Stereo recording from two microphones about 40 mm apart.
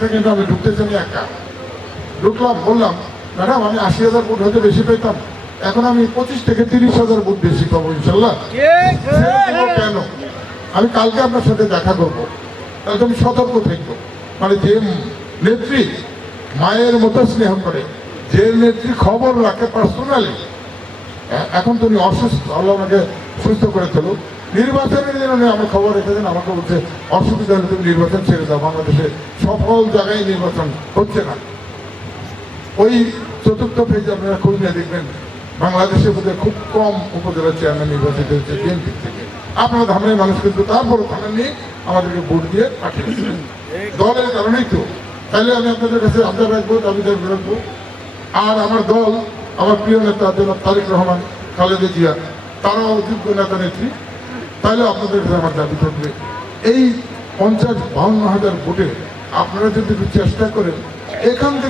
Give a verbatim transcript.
কিন্তু আমি ঢুকতে চাই একা ঢুকলাম, বললাম ম্যাডাম আমি আশি হাজার ভোট হয়তো বেশি পেতাম, এখন আমি পঁচিশ থেকে তিরিশ হাজার ভোট বেশি পাবো ইনশাল্লাহ। কেন? আমি কালকে আপনার সাথে দেখা করবো, তাহলে তুমি সতর্ক থাকবো। মানে যে নেত্রী মায়ের মতো স্নেহ করে, যে নেত্রী খবর রাখে পার্সোনালি, এখন তুমি অসুস্থ, আল্লাহ আমাকে সুস্থ করে তোলো। নির্বাচনের জন্য আমার খবর রেখেছেন, আমাকে বলছে অসুবিধা হলে তুমি নির্বাচন ছেড়ে দাও, বাংলাদেশে সকল জায়গায় নির্বাচন হচ্ছে না। ওই চতুর্থ পেজ আপনারা খুঁজ নিয়ে দেখবেন, বাংলাদেশের মধ্যে খুব কম উপজেলা চেয়ারম্যান নির্বাচিত হচ্ছে বিএনপি থেকে। আপনারা ধানের মানুষ কিন্তু তারপরে ধানের নিয়ে আমাদেরকে ভোট দিয়ে পাঠিয়েছিলেন দলের কারণেই তো। তাহলে আমি আপনাদের কাছে আবদার রাখবো, দাবিদার রাখবো। আর আমার দল, আমার প্রিয় নেতা জনাব তারেক রহমান, খালেদা জিয়া, তারাও যোগ্য নেতা নেত্রী। তাহলে আপনাদের কাছে আমার দাবি থাকবে, এই পঞ্চাশ বাউন্ন হাজার ভোটে আপনারা যদি চেষ্টা করেন এখান থেকে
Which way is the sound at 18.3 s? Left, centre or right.
Centre.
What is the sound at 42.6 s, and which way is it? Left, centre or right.
A man's voice, centre.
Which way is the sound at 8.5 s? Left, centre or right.
Centre.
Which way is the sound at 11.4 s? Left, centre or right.
Centre.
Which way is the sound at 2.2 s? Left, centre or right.
Centre.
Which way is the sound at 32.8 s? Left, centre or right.
Centre.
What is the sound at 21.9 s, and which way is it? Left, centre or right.
A man's voice, centre.